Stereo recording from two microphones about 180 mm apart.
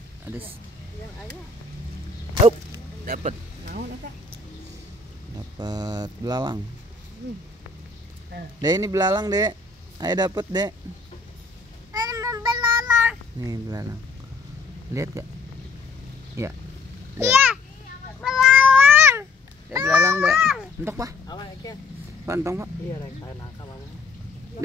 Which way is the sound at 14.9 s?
15° right (ahead or behind).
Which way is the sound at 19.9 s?
10° right (ahead or behind).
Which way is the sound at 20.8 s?
15° right (ahead or behind).